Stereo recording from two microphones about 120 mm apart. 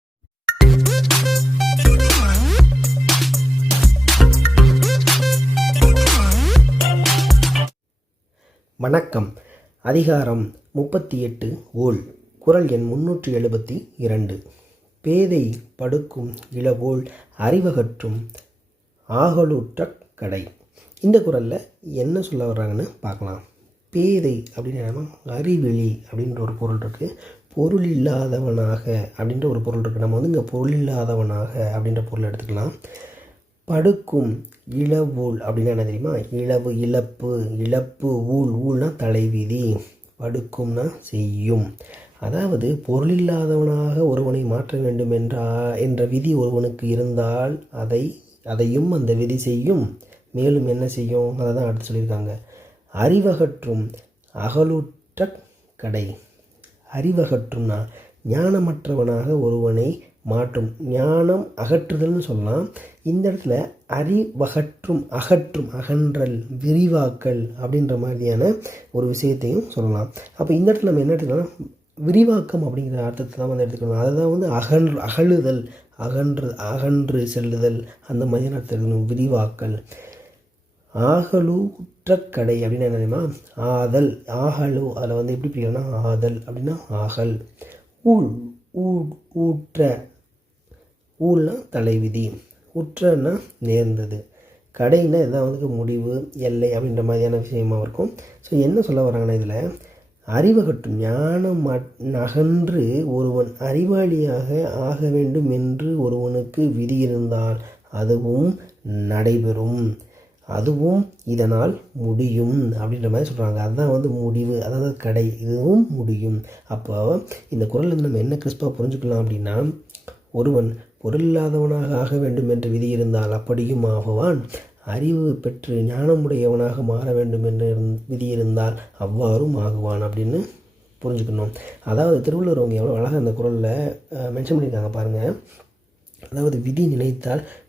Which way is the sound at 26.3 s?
25° right (ahead or behind).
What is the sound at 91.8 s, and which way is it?
Speech, 15° right (ahead or behind).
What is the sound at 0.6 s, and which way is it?
Music, centre (ahead or behind).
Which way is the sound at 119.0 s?
10° right (ahead or behind).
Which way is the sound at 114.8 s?
20° right (ahead or behind).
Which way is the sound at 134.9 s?
5° left (ahead or behind).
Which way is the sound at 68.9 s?
25° right (ahead or behind).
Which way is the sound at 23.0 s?
15° right (ahead or behind).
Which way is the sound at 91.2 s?
15° right (ahead or behind).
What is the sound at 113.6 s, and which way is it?
Speech, 20° right (ahead or behind).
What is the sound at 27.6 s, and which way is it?
Speech, 10° right (ahead or behind).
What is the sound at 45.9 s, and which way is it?
Speech, 15° right (ahead or behind).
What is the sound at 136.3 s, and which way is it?
Speech, 10° right (ahead or behind).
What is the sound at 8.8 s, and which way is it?
Speech, 10° right (ahead or behind).